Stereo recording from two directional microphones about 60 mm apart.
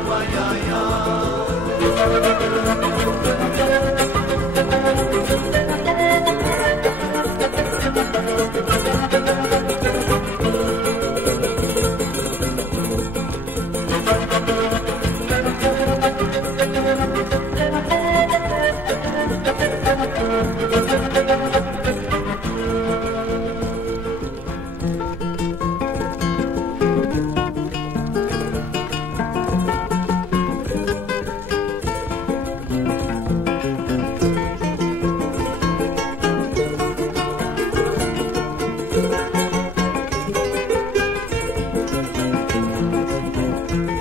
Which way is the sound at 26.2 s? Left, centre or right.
Centre.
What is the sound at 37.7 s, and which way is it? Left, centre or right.
Music, right.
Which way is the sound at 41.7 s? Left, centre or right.
Right.